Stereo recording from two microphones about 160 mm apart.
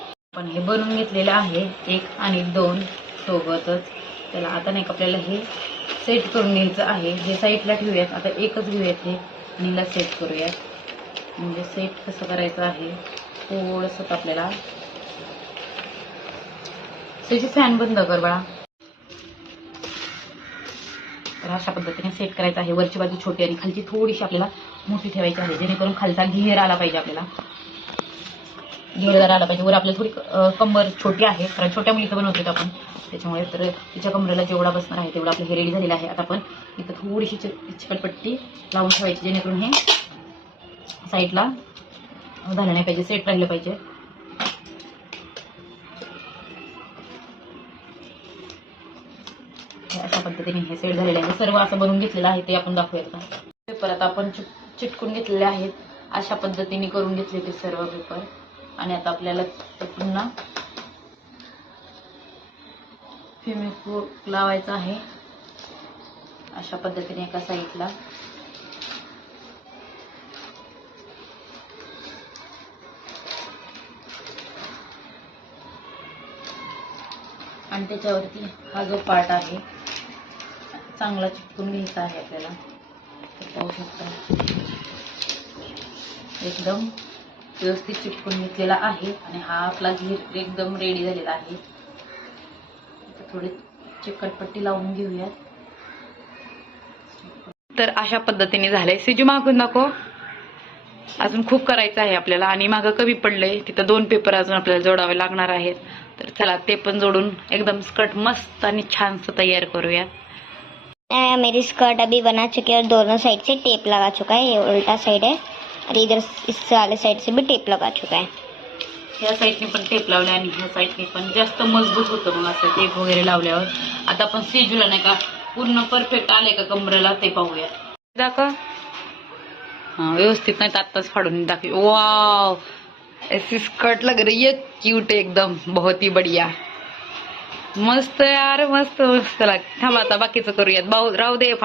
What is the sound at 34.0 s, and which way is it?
Speech, 20° left (ahead or behind).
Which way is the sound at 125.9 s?
30° left (ahead or behind).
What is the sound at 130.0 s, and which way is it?
Speech, 30° left (ahead or behind).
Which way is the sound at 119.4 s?
5° left (ahead or behind).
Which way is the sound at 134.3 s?
30° left (ahead or behind).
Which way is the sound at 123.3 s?
Centre (ahead or behind).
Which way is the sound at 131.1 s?
15° left (ahead or behind).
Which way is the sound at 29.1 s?
25° left (ahead or behind).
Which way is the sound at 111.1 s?
5° left (ahead or behind).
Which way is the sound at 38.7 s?
30° left (ahead or behind).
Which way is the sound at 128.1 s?
15° left (ahead or behind).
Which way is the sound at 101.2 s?
10° left (ahead or behind).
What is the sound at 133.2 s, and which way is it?
Speech, 10° left (ahead or behind).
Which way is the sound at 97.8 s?
10° left (ahead or behind).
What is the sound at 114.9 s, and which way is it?
A woman's voice, 20° left (ahead or behind).